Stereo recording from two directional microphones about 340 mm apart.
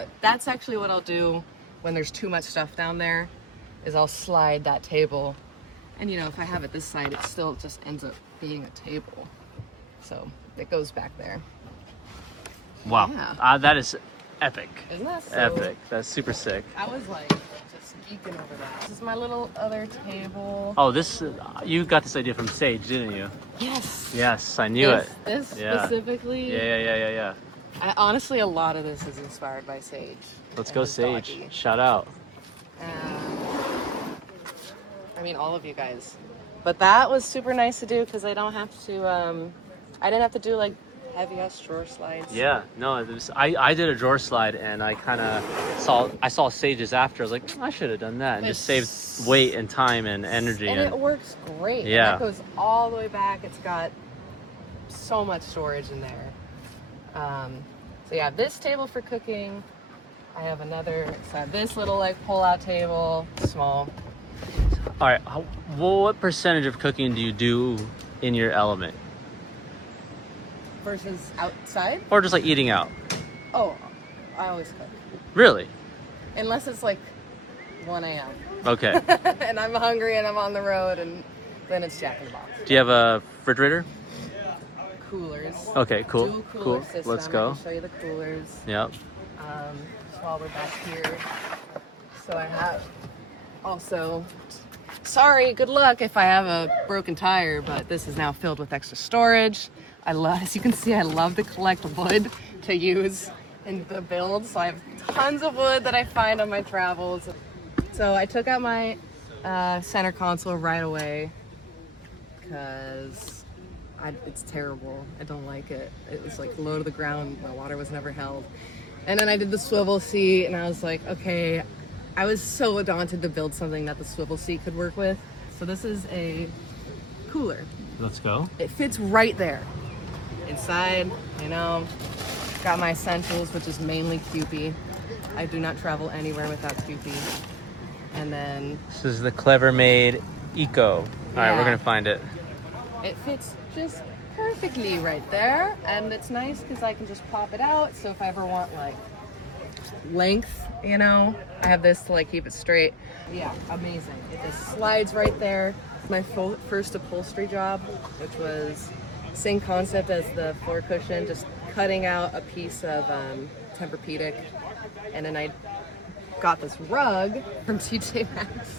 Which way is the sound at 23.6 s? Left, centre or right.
Centre.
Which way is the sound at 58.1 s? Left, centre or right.
Centre.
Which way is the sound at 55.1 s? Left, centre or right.
Centre.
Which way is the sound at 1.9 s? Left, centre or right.
Right.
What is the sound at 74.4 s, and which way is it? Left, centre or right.
A woman's voice, centre.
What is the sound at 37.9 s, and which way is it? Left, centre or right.
A woman's voice, centre.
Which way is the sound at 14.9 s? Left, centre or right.
Right.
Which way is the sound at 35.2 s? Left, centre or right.
Right.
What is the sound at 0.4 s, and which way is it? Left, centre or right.
Speech, centre.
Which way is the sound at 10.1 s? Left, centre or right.
Right.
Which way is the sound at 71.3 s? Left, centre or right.
Centre.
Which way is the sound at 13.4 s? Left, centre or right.
Centre.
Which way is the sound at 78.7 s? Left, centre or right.
Centre.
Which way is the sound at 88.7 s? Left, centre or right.
Centre.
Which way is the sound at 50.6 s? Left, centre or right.
Centre.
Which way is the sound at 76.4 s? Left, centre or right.
Centre.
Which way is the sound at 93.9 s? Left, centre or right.
Centre.